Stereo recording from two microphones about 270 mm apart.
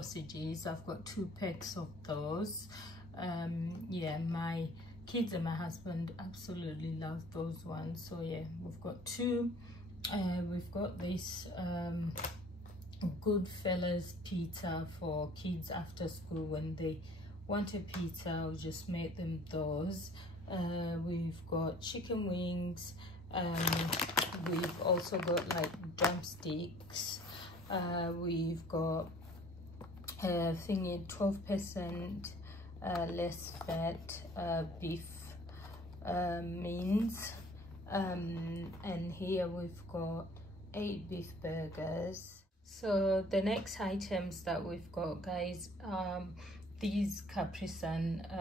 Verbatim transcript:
sausages. I've got two packs of those. Um yeah, my kids and my husband absolutely love those ones, so yeah, we've got two. Uh, we've got this um Goodfellas pizza for kids after school. When they want a pizza, I'll just make them those. Uh, we've got chicken wings. Um, we've also got like drumsticks. Uh, we've got uh, thingy twelve percent uh, less fat uh, beef uh, mince. Um, and here we've got eight beef burgers. So the next items that we've got, guys, um, these Capri Sun uh,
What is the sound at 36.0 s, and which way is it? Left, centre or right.
A woman's voice, centre.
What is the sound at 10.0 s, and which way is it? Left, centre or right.
Speech, centre.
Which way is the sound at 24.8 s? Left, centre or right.
Centre.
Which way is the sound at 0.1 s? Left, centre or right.
Centre.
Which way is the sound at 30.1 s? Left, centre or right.
Centre.